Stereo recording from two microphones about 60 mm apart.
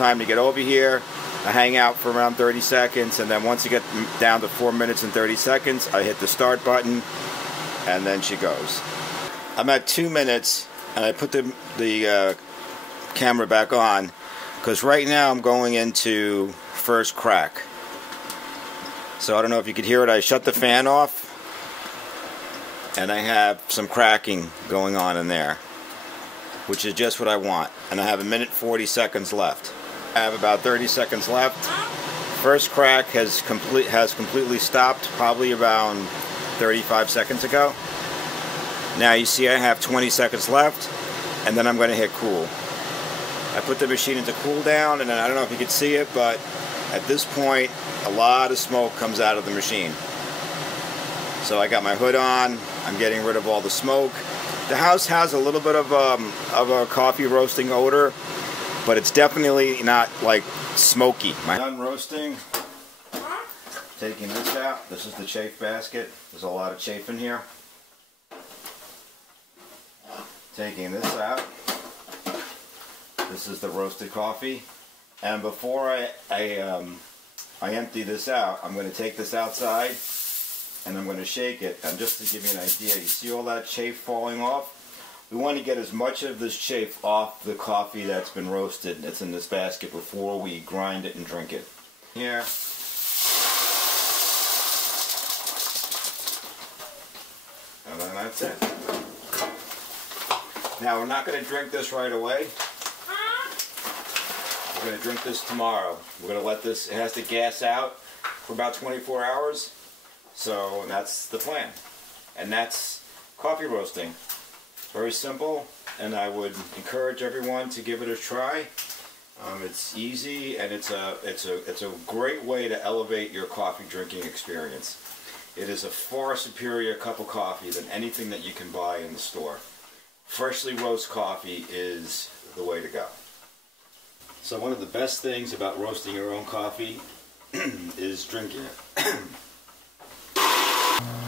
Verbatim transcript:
time to get over here. I hang out for around thirty seconds, and then once you get down to four minutes and thirty seconds, I hit the start button, and then she goes. I'm at two minutes, and I put the, the uh, camera back on, because right now I'm going into first crack. So I don't know if you could hear it. I shut the fan off, and I have some cracking going on in there, which is just what I want. And I have a minute forty seconds left. I have about thirty seconds left. First crack has complete has completely stopped, probably around thirty-five seconds ago. Now you see I have twenty seconds left, and then I'm going to hit cool. I put the machine into cool down, and I don't know if you can see it, but at this point a lot of smoke comes out of the machine. So I got my hood on, I'm getting rid of all the smoke. The house has a little bit of um, of a coffee roasting odor, but it's definitely not like smoky. I'm done roasting. Taking this out. This is the chafe basket. There's a lot of chafe in here. Taking this out. This is the roasted coffee. And before I I, um, I empty this out, I'm going to take this outside and I'm going to shake it. And just to give you an idea, you see all that chafe falling off? We want to get as much of this chafe off the coffee that's been roasted that's in this basket before we grind it and drink it. Here. And then that's it. Now we're not going to drink this right away. We're going to drink this tomorrow. We're going to let this, it has to gas out for about twenty-four hours. So that's the plan. And that's coffee roasting. Very simple, and I would encourage everyone to give it a try. Um, it's easy, and it's a it's a it's a great way to elevate your coffee drinking experience. It is a far superior cup of coffee than anything that you can buy in the store. Freshly roasted coffee is the way to go. So one of the best things about roasting your own coffee is drinking it.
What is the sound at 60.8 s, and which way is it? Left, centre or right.
Speech, left.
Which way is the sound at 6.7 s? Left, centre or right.
Left.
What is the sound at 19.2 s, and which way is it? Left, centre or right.
Speech, centre.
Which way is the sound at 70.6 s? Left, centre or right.
Centre.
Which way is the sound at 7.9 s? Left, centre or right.
Centre.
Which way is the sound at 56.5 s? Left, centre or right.
Left.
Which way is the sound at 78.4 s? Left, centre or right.
Centre.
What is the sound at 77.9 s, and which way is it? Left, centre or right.
Speech, right.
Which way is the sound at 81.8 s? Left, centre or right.
Centre.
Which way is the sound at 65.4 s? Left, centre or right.
Centre.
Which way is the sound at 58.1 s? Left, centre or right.
Centre.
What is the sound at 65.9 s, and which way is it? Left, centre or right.
Speech, right.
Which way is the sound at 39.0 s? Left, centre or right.
Centre.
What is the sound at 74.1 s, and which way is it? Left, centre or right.
Speech, centre.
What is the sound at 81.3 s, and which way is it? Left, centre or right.
Speech, right.